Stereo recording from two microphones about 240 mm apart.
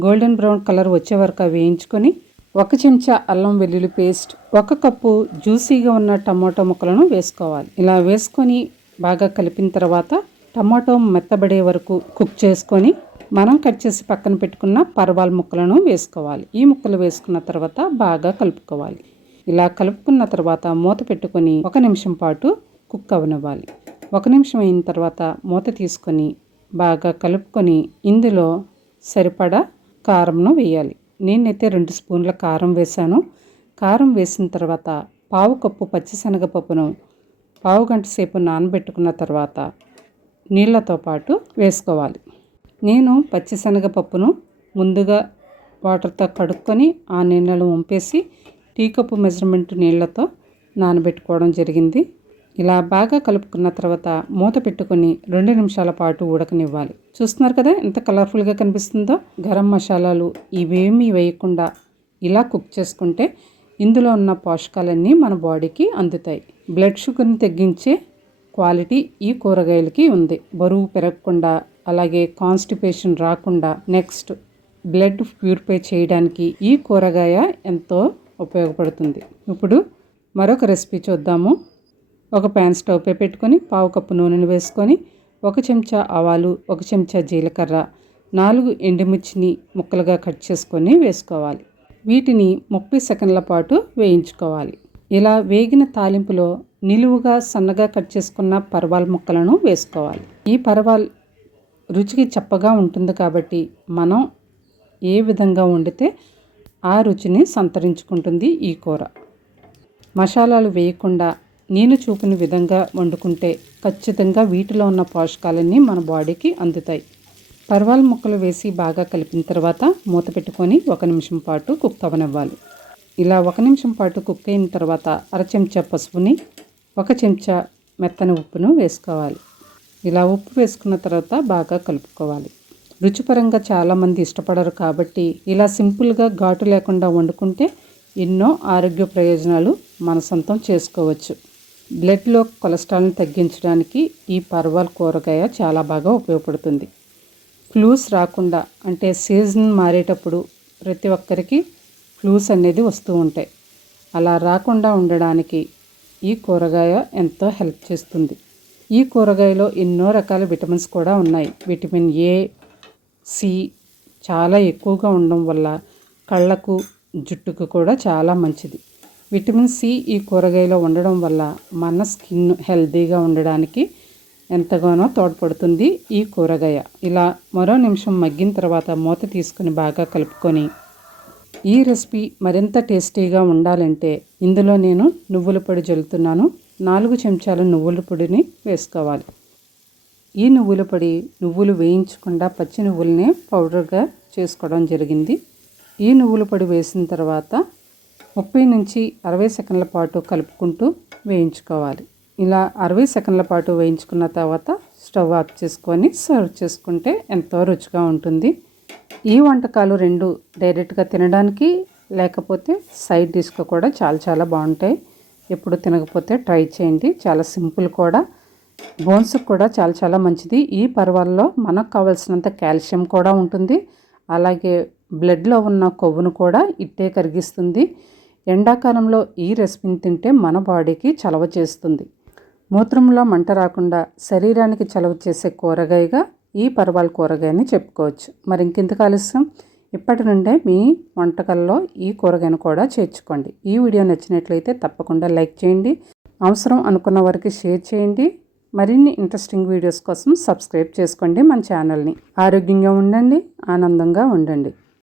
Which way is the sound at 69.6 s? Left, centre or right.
Right.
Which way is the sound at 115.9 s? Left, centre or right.
Right.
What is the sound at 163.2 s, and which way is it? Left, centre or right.
A woman's voice, right.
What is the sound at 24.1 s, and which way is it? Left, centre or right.
A woman's voice, right.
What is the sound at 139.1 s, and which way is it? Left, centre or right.
Speech, right.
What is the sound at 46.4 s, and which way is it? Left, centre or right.
Speech, right.